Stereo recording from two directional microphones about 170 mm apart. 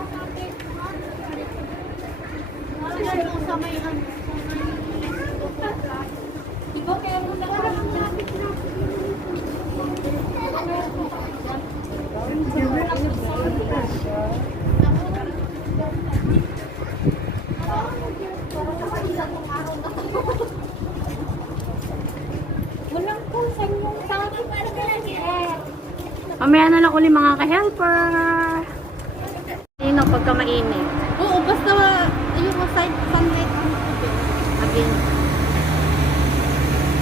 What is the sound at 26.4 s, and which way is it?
Speech, 5° right (ahead or behind).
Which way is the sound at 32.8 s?
30° left (ahead or behind).